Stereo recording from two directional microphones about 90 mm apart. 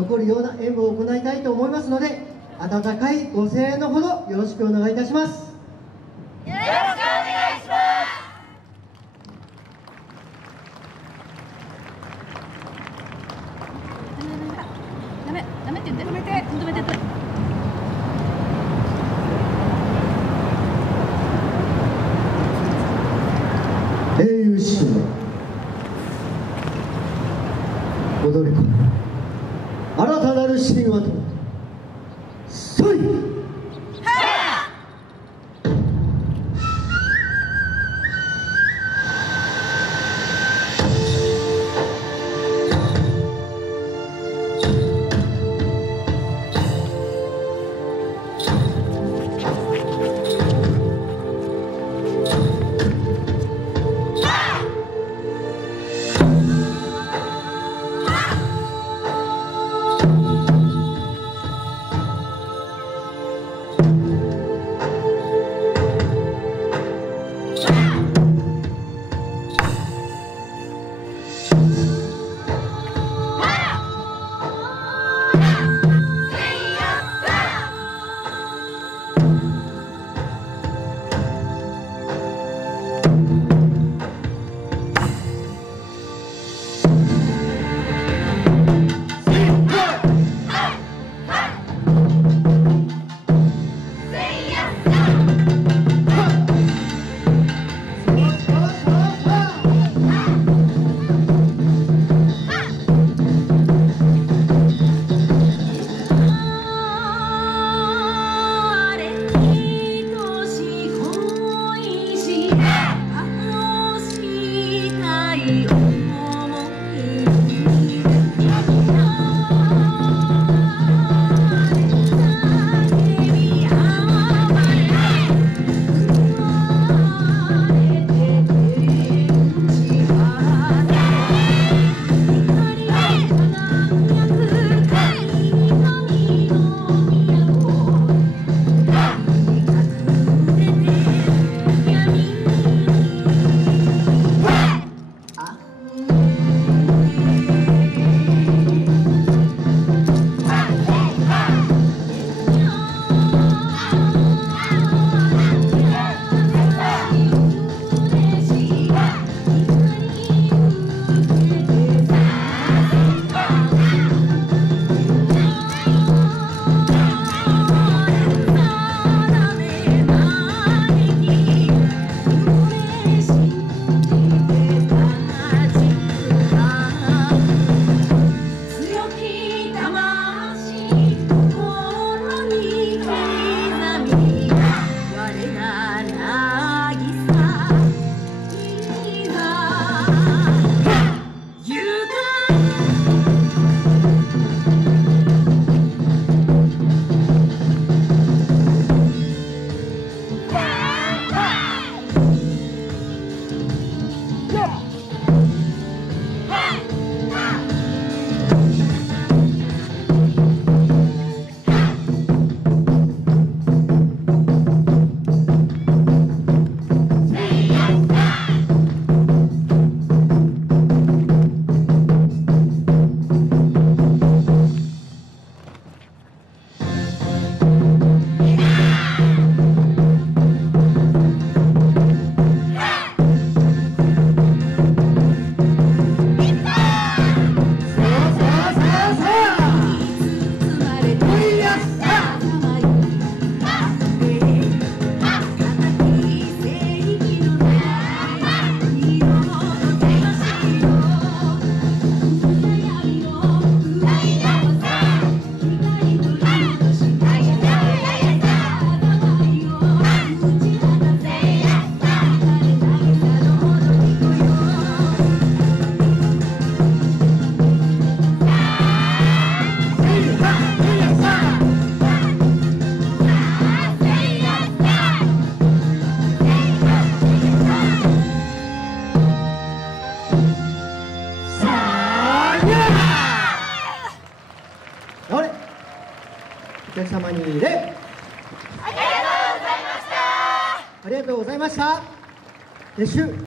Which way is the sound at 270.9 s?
10° right (ahead or behind).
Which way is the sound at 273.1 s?
5° left (ahead or behind).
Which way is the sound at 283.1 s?
5° left (ahead or behind).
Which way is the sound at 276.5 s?
5° left (ahead or behind).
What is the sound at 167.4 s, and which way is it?
Music, 15° right (ahead or behind).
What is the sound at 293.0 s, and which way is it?
A man's voice, 15° right (ahead or behind).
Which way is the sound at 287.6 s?
15° right (ahead or behind).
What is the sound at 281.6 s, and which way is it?
Music, 10° left (ahead or behind).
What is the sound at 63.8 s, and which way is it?
Music, 25° right (ahead or behind).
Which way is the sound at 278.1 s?
15° right (ahead or behind).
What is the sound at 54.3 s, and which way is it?
Music, 5° left (ahead or behind).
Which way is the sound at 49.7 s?
15° left (ahead or behind).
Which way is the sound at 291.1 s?
15° right (ahead or behind).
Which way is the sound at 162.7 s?
5° left (ahead or behind).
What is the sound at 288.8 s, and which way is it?
Crowd, 5° left (ahead or behind).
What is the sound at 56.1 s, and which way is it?
Music, 20° right (ahead or behind).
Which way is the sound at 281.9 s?
Centre (ahead or behind).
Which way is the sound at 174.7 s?
25° right (ahead or behind).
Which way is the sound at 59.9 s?
40° right (ahead or behind).